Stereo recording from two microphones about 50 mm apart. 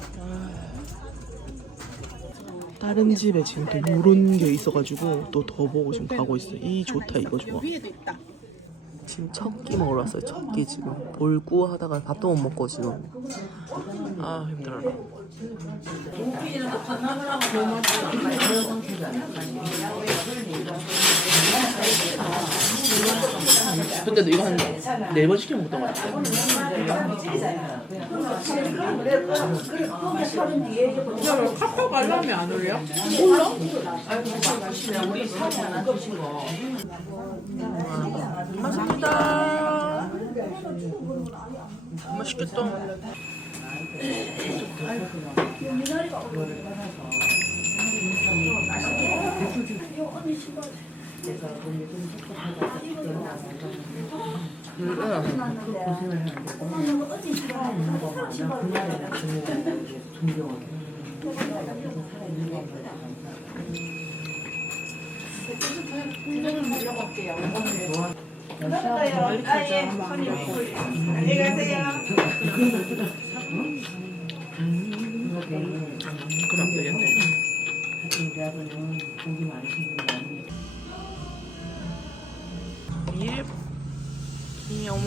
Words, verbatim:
다른 집에 지금 또 요런 게 있어가지고 또 더 보고 지금 가고 있어요. 이 좋다, 이거 좋아. 지금 첫 끼 먹으러 왔어요. 첫 끼 지금 볼구 하다가 밥도 못 먹고 지금 아 힘들어라. 근데 너 이거 한 네 번 시켜 먹던 거야. 카페 가려면 안 올려? 몰라? 맛있다. 맛있겠다. 안녕히 가세요. 그럼 되겠네. 예. 이 어머.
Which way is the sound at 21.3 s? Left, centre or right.
Centre.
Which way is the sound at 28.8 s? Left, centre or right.
Centre.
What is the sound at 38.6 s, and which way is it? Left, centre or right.
Speech, left.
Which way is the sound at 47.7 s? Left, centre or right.
Left.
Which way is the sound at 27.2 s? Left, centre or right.
Right.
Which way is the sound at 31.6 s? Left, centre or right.
Right.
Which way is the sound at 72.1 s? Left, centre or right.
Right.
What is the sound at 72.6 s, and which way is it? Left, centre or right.
Speech, centre.